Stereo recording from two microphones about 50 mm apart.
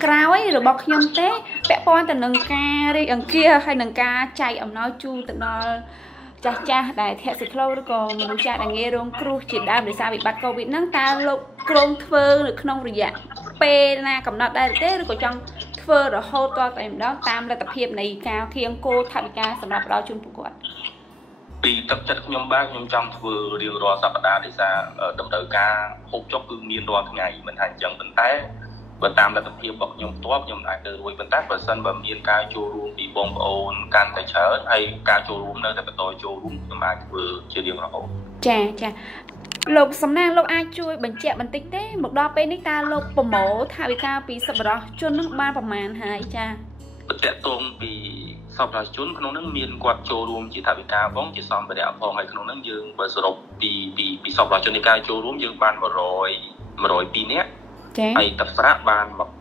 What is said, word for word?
Cry rồi bọc nhom té vẽ pon từ nâng ca đi ở kia hay nâng ca chạy ẩm nói chu từ nó cha cha đại theo sự lâu đó còn mình cha đang nghe rong cru chỉ đam để sao bị bắt covid nắng ta lục cron phơ được không rồi dạng p na cầm nọt đây thế rồi trong phơ rồi hô to tại đó tam là tập hiệp này cao khiêng cô tham gia sầm lập đó chung phục quật vì tập chất nhom bác nhom trong phơ điều rồi sắp đá để xa đầm đầu ca hút chốc cứ miên rồi ngày mình hành chẳng vấn té và tam là tập hiệp bọc nhom top nhom lại từ rồi vấn té và sân bầm miên ca chô luôn bị bom ôn can tài chớ hay ca chô luôn nơi tại tôi chô luôn mà vừa chưa điều nào chà chà lục sắm nang lục ai chui bánh chè bánh tích thế một đo pe nick ta lục bầm mổ thà bị ca bị sập đó chôn nước ba bầm màn hai cha bật tẹt tôm bị sập đó chôn khung nước miên quạt chô luôn chỉ thà bị ca bóng chỉ xòm về đẹp phong hay khung nước dương và sập bị bị bị sập đó chôn đi ca chô luôn dương ban vào rồi mà rồi pi nét hay tập sát ban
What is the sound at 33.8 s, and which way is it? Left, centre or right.
A man's voice, left.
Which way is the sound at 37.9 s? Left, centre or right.
Centre.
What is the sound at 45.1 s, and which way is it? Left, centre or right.
A man's voice, left.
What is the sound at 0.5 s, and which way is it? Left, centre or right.
Speech, left.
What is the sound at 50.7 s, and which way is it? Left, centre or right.
A man's voice, left.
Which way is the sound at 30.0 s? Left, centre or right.
Left.